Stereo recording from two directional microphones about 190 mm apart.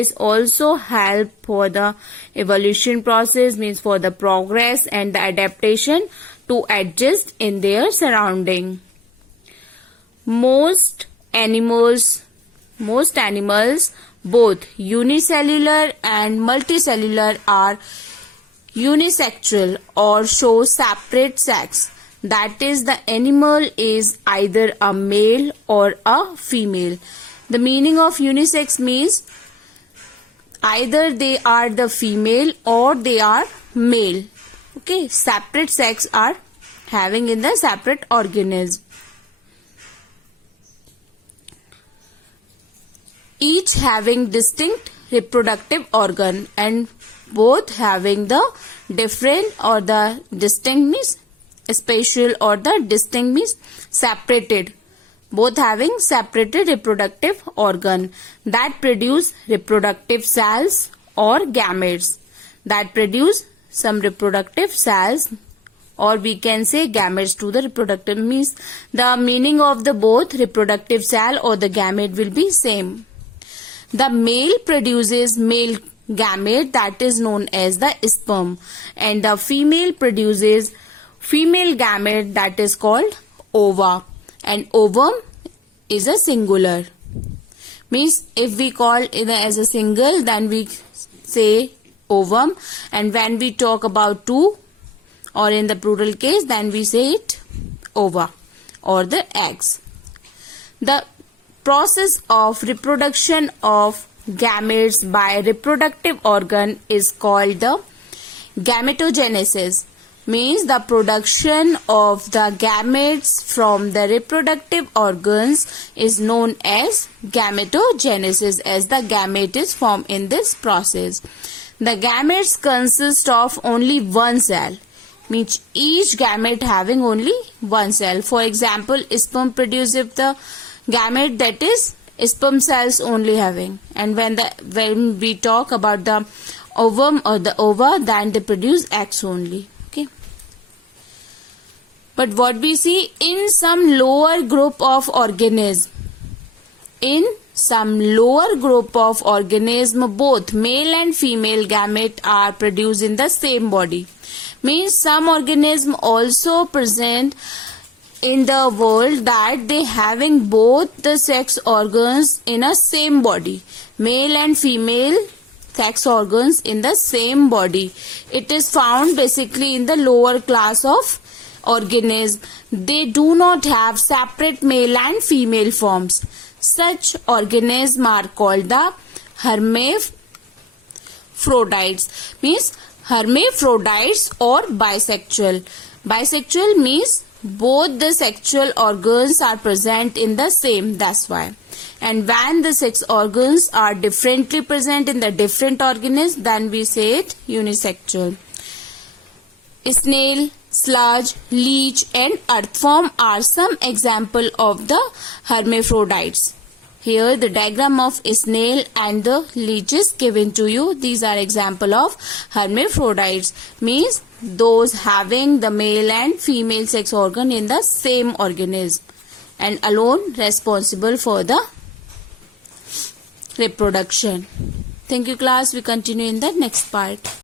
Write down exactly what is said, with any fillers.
This also help for the evolution process, means for the progress and the adaptation to adjust in their surrounding. Most animals, most animals, both unicellular and multicellular, are unisexual or show separate sex. That is, the animal is either a male or a female. The meaning of unisex means either they are the female or they are male. Okay, separate sex are having in the separate organism. Each having distinct reproductive organ and both having the different or the distinct means special or the distinct means separated. Both having separated reproductive organ that produce reproductive cells or gametes. That produce some reproductive cells, or we can say gametes to the reproductive, means the meaning of the both reproductive cell or the gamete will be same. The male produces male gamete, that is known as the sperm, and the female produces female gamete, that is called ova, and ovum is a singular. Means if we call it as a single, then we say ovum, and when we talk about two or in the plural case, then we say it ova or the eggs. The process of reproduction of gametes by reproductive organ is called the gametogenesis. Means the production of the gametes from the reproductive organs is known as gametogenesis, as the gamete is formed in this process. The gametes consist of only one cell, means each gamete having only one cell. For example, sperm produces the gamete, that is sperm cells only having, and when the when we talk about the ovum or the ova, then they produce eggs only. Okay, but what we see in some lower group of organism, in some lower group of organism, both male and female gamete are produced in the same body. Means some organism also present in the world that they having both the sex organs in a same body, male and female sex organs in the same body. It is found basically in the lower class of organism. They do not have separate male and female forms. Such organisms are called the hermaphrodites, means hermaphrodites or bisexual. Bisexual means both the sexual organs are present in the same, that's why. And when the sex organs are differently present in the different organisms, then we say it unisexual. Snail, sludge, leech and earthworm are some example of the hermaphrodites. Here the diagram of snail and the leech is given to you. These are example of hermaphrodites, means those having the male and female sex organ in the same organism and alone responsible for the reproduction. Thank you class. We continue in the next part.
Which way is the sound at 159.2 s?
20° left (ahead or behind).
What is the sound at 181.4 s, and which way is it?
A woman's voice, 25° left (ahead or behind).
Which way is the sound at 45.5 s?
15° left (ahead or behind).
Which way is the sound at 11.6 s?
5° left (ahead or behind).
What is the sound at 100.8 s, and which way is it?
A woman's voice, 20° left (ahead or behind).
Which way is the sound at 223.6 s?
25° left (ahead or behind).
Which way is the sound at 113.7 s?
15° left (ahead or behind).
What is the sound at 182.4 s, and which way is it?
A woman's voice, 20° left (ahead or behind).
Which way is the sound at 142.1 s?
20° left (ahead or behind).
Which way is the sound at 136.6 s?
20° left (ahead or behind).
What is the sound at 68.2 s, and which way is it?
A woman's voice, 15° left (ahead or behind).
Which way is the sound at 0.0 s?
10° left (ahead or behind).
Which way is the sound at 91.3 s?
20° left (ahead or behind).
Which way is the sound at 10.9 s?
10° left (ahead or behind).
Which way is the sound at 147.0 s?
25° left (ahead or behind).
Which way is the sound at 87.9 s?
20° left (ahead or behind).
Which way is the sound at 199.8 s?
25° left (ahead or behind).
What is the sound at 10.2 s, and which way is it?
Speech, 5° left (ahead or behind).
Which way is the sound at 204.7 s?
25° left (ahead or behind).